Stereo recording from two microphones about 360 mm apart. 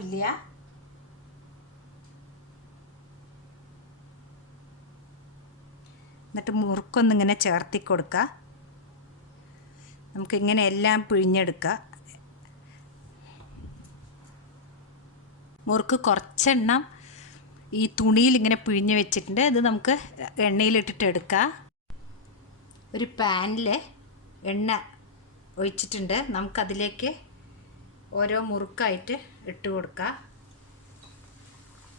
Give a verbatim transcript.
இல்லையா? എന്നിട്ട് മുറുക്കൊന്നിങ്ങനെ ചേർത്തി കൊടുക്കുക. നമുക്കിങ്ങനെ എല്ലാം പിഴിഞ്ഞെടുക്കുക. മുറുക്ക് കുറച്ചെണ്ണം ഈ തുണിയിൽ ഇങ്ങനെ പിഴിഞ്ഞ് വെച്ചിട്ടുണ്ട്. ഇത് നമുക്ക് എണ്ണയിലിട്ടിട്ട് എടുക്കുക. ഒരു പാനിൽ എണ്ണ ഒഴിച്ചിട്ടുണ്ട്. നമുക്കതിലേക്ക് ഓരോ മുറുക്കായിട്ട് ഇട്ട് കൊടുക്കുക.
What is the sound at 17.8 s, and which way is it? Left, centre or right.
Speech, left.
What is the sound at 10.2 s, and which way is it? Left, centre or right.
Speech, left.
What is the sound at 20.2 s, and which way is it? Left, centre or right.
Speech, left.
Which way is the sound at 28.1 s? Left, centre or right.
Left.